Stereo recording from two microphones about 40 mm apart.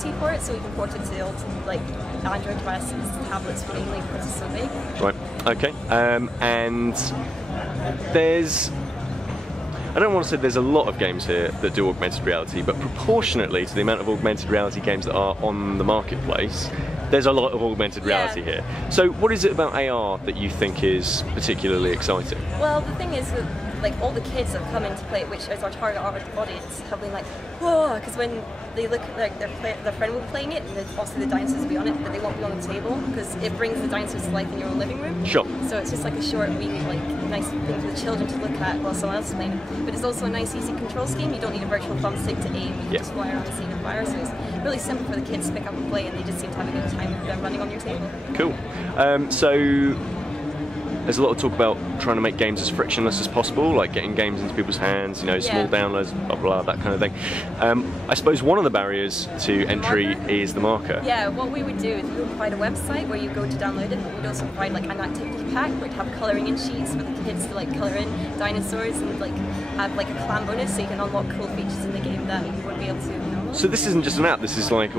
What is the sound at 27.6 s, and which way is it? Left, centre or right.
Speech, centre.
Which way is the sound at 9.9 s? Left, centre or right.
Right.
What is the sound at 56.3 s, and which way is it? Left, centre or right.
Speech, right.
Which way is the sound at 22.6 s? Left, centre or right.
Centre.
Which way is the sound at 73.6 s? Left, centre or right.
Right.